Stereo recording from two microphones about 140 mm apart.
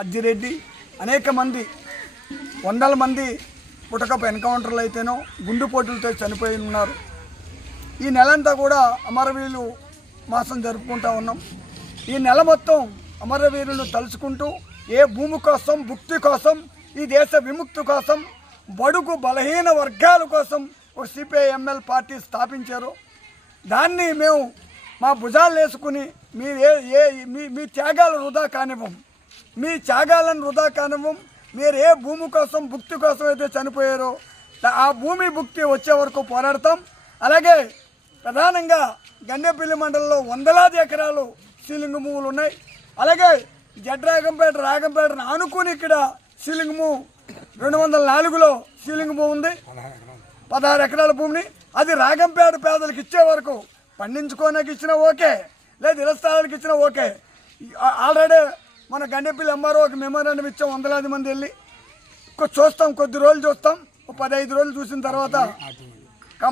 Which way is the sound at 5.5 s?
10° left (ahead or behind).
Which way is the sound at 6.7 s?
35° left (ahead or behind).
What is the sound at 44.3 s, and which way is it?
A man's voice, 10° left (ahead or behind).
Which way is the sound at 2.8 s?
5° left (ahead or behind).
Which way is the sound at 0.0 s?
45° left (ahead or behind).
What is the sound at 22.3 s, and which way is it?
A man's voice, 10° left (ahead or behind).